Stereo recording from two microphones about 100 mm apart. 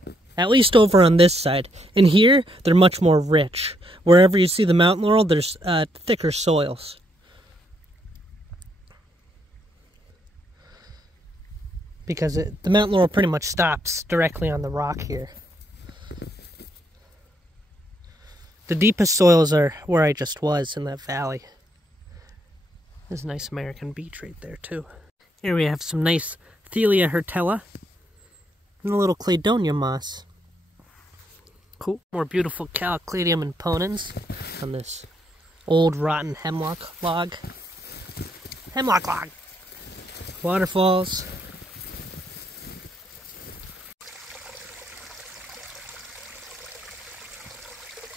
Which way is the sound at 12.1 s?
35° right (ahead or behind).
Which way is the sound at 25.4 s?
5° left (ahead or behind).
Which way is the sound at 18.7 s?
25° right (ahead or behind).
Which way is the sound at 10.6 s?
40° right (ahead or behind).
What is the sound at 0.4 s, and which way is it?
Speech, 60° right (ahead or behind).